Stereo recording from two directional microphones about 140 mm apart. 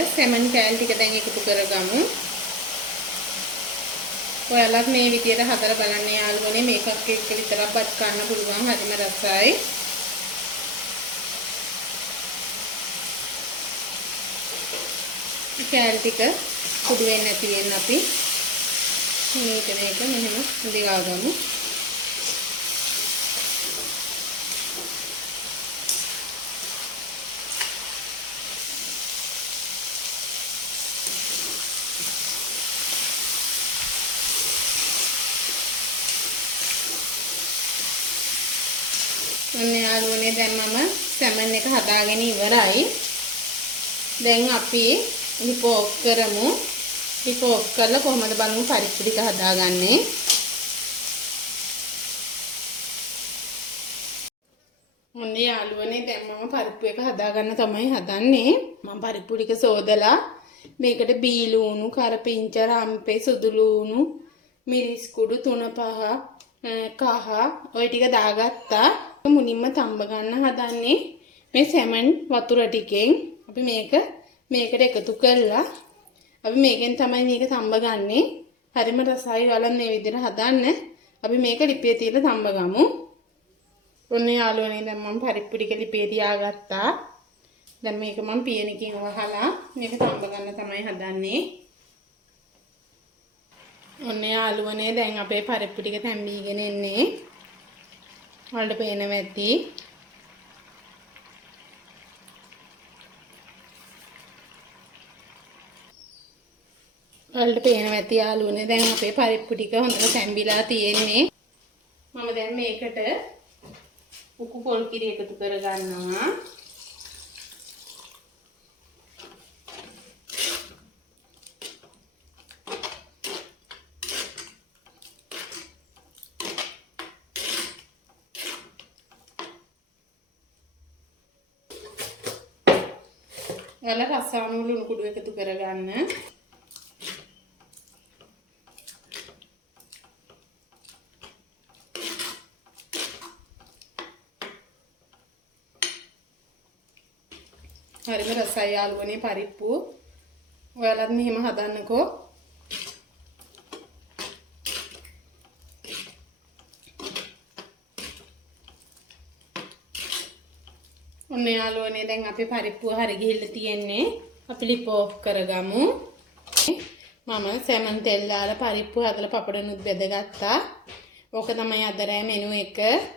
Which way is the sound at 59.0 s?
65° left (ahead or behind).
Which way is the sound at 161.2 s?
70° right (ahead or behind).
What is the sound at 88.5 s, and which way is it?
A woman's voice, 90° right.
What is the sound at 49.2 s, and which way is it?
Speech, 20° right (ahead or behind).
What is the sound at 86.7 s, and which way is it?
Speech, 20° right (ahead or behind).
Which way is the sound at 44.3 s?
30° right (ahead or behind).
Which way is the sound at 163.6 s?
45° right (ahead or behind).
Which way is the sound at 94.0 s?
35° right (ahead or behind).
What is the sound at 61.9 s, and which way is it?
A woman's voice, 90° left.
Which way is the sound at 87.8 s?
30° right (ahead or behind).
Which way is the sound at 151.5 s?
90° right.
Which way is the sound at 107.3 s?
30° right (ahead or behind).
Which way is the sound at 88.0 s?
45° right (ahead or behind).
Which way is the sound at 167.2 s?
30° left (ahead or behind).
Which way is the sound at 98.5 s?
20° right (ahead or behind).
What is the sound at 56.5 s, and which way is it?
A woman's voice, 90° left.